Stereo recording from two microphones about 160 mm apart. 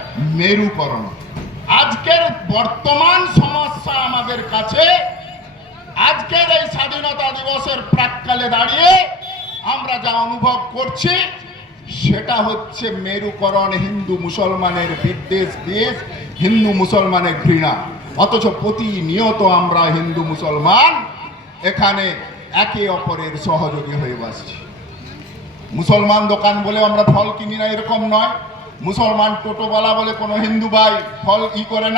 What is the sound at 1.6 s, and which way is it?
A man's voice, 35° left (ahead or behind).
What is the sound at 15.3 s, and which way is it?
Speech, 30° left (ahead or behind).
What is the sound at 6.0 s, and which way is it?
A man's voice, 30° left (ahead or behind).